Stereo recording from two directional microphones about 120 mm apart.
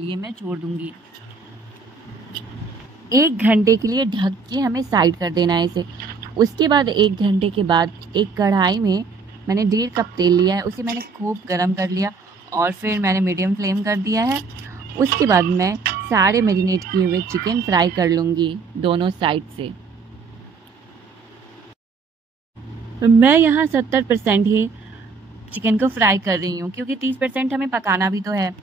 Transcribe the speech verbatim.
ये मैं छोड़ दूंगी। एक घंटे के लिए ढक के हमें साइड कर देना है इसे। उसके बाद एक घंटे के बाद एक कढ़ाई में मैंने डेढ़ कप तेल लिया है, उसे मैंने खूब गरम कर लिया और फिर मैंने मीडियम फ्लेम कर दिया है। उसके बाद मैं सारे मैरिनेट किए हुए चिकन फ्राई कर लूँगी दोनों साइड से। तो मैं यहाँ सत्तर परसेंट ही चिकन को फ्राई कर रही हूँ क्योंकि तीस परसेंट हमें पकाना भी तो है।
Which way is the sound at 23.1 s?
15° right (ahead or behind).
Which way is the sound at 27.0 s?
15° right (ahead or behind).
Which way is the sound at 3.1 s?
25° right (ahead or behind).